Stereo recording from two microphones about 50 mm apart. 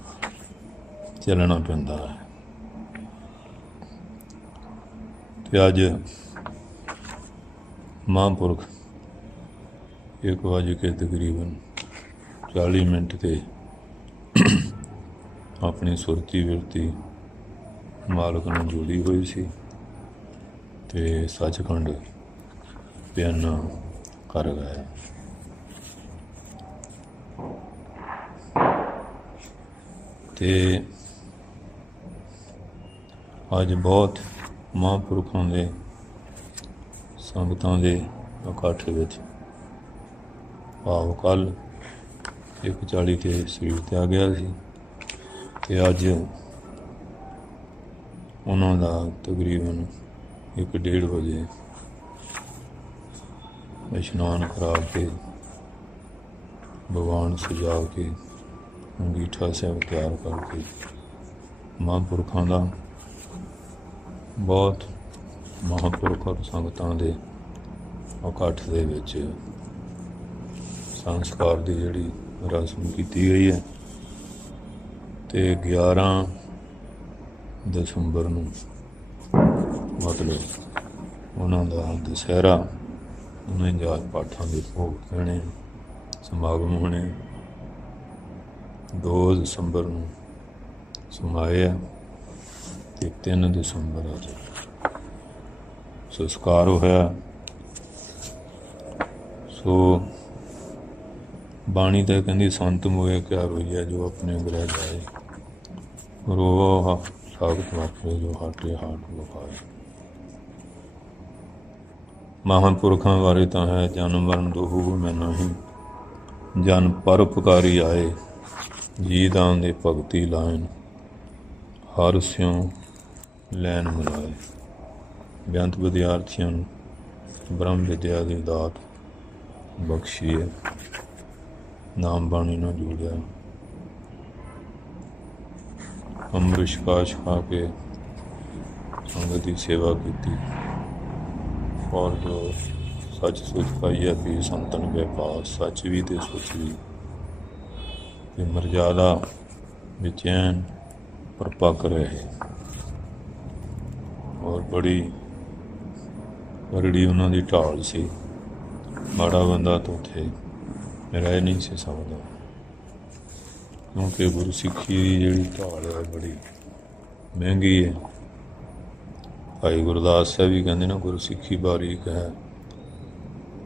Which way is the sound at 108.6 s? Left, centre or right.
Centre.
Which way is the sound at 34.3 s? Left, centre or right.
Right.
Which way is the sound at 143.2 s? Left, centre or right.
Centre.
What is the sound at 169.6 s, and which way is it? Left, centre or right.
A man's voice, centre.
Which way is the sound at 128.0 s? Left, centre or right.
Centre.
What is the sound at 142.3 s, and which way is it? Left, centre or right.
Speech, right.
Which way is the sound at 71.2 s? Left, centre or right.
Centre.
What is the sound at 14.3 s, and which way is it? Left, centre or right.
Burping, right.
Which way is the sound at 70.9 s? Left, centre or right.
Right.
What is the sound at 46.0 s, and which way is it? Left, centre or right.
Speech, centre.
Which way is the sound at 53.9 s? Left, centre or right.
Centre.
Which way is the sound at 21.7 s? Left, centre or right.
Centre.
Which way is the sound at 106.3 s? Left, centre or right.
Centre.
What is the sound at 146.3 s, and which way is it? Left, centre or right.
Speech, right.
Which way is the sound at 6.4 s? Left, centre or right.
Right.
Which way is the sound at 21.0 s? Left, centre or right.
Centre.